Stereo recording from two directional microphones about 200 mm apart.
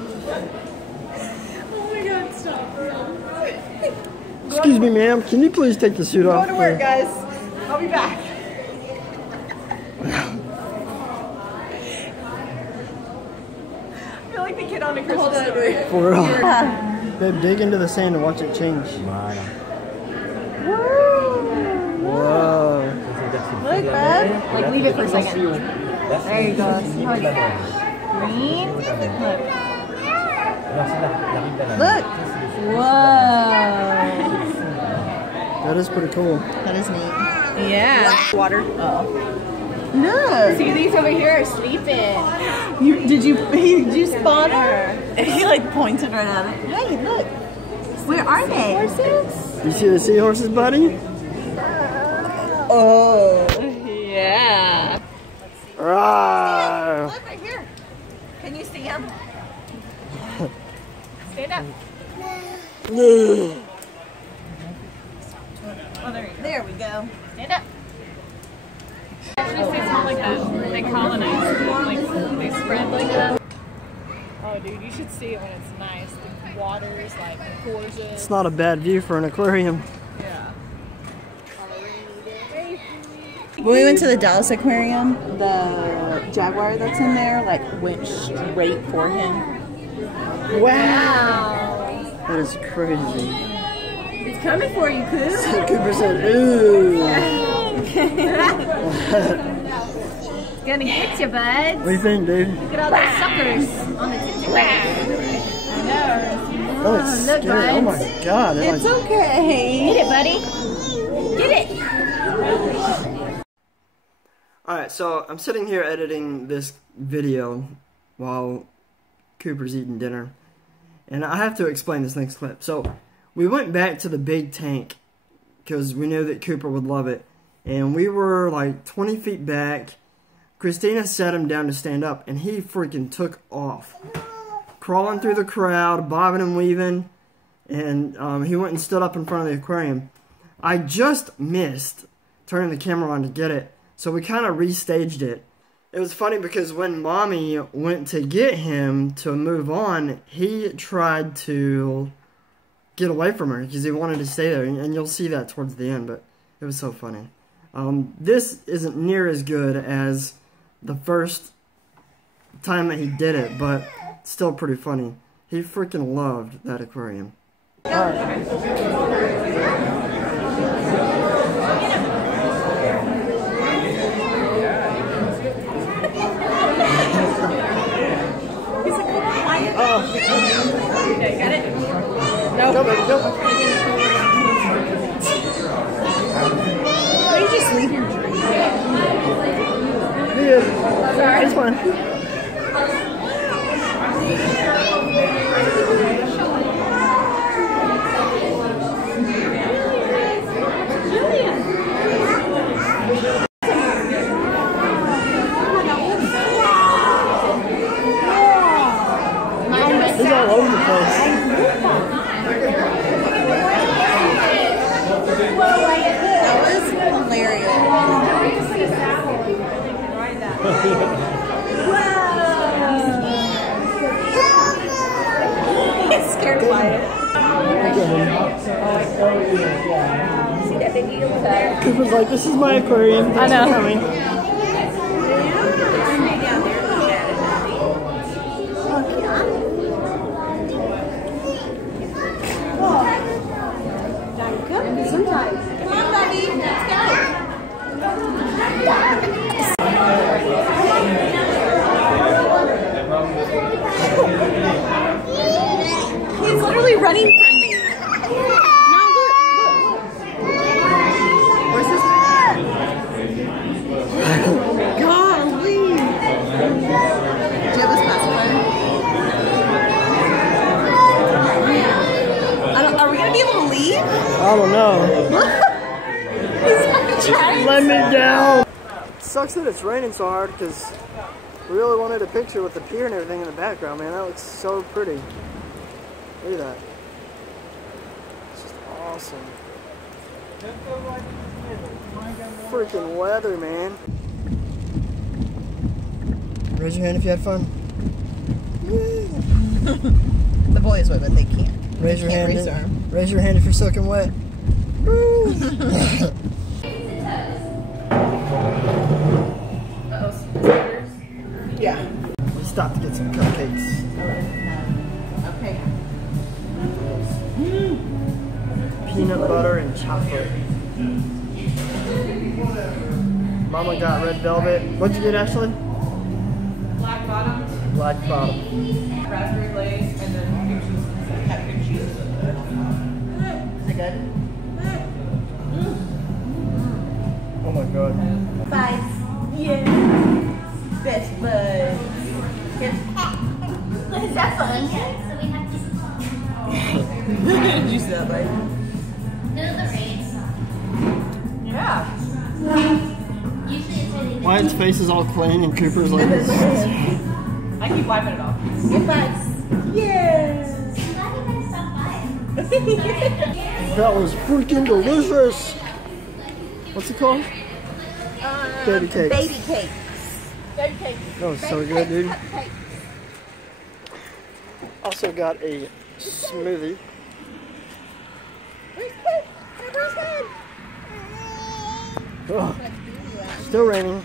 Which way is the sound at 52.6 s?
45° right (ahead or behind).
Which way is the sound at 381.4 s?
20° left (ahead or behind).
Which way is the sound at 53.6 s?
45° left (ahead or behind).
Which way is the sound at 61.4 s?
5° right (ahead or behind).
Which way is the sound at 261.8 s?
10° left (ahead or behind).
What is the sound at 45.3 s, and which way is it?
A woman's voice, 35° right (ahead or behind).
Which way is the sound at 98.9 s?
5° right (ahead or behind).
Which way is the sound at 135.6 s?
5° right (ahead or behind).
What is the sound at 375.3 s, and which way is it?
Speech, centre (ahead or behind).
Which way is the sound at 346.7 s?
30° right (ahead or behind).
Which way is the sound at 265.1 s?
45° left (ahead or behind).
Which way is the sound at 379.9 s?
15° left (ahead or behind).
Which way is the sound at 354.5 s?
40° right (ahead or behind).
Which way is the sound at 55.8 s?
Centre (ahead or behind).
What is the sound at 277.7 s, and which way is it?
Speech, 10° left (ahead or behind).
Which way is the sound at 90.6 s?
45° right (ahead or behind).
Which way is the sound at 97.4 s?
10° right (ahead or behind).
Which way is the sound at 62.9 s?
Centre (ahead or behind).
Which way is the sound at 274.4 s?
10° left (ahead or behind).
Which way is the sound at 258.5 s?
25° left (ahead or behind).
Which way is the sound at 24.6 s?
15° right (ahead or behind).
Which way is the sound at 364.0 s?
5° right (ahead or behind).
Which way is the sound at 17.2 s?
20° left (ahead or behind).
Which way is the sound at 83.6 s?
45° right (ahead or behind).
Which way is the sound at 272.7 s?
30° left (ahead or behind).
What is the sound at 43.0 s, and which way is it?
A woman's voice, 25° right (ahead or behind).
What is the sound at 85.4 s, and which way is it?
Speech, 20° right (ahead or behind).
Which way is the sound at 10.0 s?
5° right (ahead or behind).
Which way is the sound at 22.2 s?
20° left (ahead or behind).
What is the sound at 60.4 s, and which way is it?
Speech, 5° left (ahead or behind).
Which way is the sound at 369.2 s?
15° right (ahead or behind).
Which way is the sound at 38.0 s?
45° left (ahead or behind).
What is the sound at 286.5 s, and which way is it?
Speech, 20° right (ahead or behind).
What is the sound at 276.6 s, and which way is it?
Chatter, 25° left (ahead or behind).